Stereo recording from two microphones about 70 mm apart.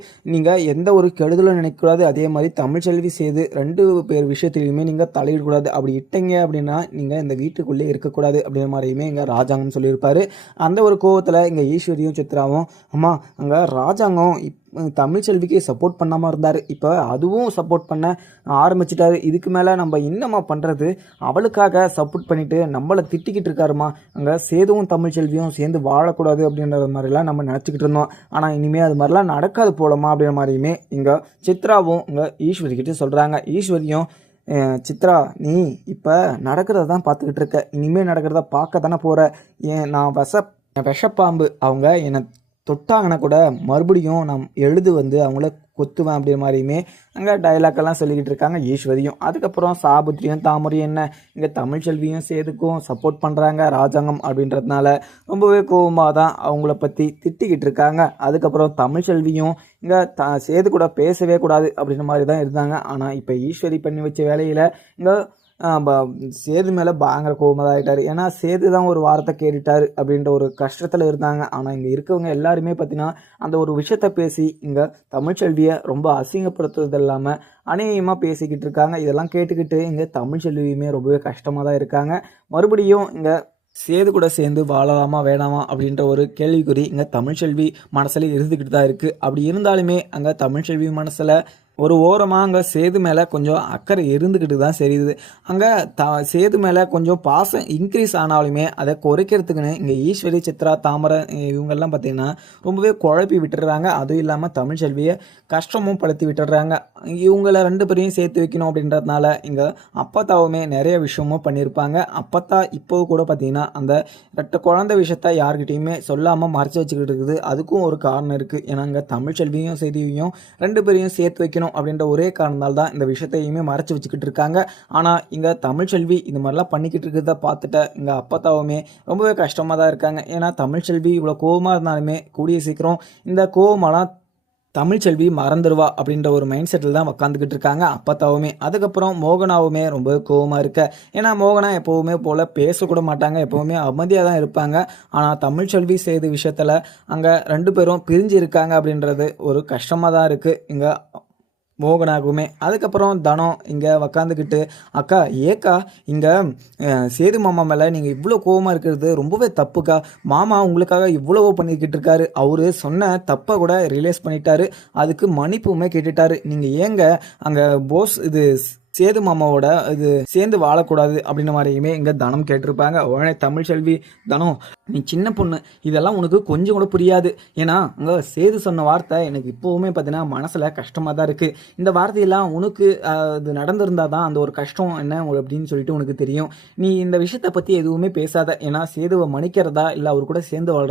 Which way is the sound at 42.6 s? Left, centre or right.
Right.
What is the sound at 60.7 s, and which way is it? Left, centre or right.
Speech, right.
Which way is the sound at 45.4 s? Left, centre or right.
Right.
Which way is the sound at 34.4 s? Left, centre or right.
Right.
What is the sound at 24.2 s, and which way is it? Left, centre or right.
Speech, right.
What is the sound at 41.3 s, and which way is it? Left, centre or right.
Speech, right.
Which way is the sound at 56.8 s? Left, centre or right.
Right.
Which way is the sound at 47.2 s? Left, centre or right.
Right.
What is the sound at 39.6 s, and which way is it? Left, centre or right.
Speech, right.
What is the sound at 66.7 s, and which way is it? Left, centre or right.
Speech, right.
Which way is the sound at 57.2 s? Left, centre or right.
Right.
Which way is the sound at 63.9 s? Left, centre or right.
Centre.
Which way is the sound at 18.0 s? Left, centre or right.
Right.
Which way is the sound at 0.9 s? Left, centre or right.
Right.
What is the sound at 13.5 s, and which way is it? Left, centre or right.
Speech, right.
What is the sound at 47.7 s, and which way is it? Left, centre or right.
Speech, right.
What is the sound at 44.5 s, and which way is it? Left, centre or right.
Speech, right.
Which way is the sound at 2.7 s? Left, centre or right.
Right.